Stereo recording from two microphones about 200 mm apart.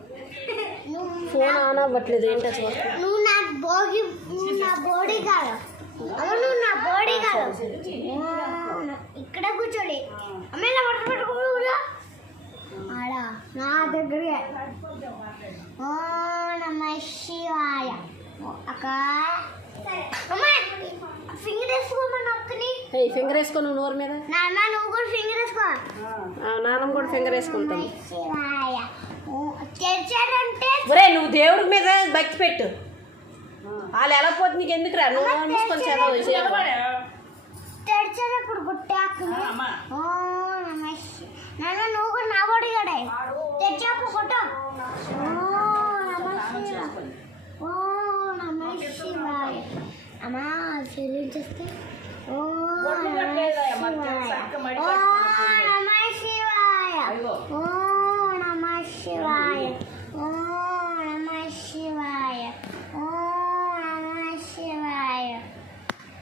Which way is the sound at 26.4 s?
25° left (ahead or behind).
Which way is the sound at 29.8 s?
5° left (ahead or behind).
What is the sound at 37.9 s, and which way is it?
Child singing, 10° left (ahead or behind).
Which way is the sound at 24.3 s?
5° left (ahead or behind).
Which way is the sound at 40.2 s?
10° left (ahead or behind).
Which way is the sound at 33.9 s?
20° left (ahead or behind).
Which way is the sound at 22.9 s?
20° left (ahead or behind).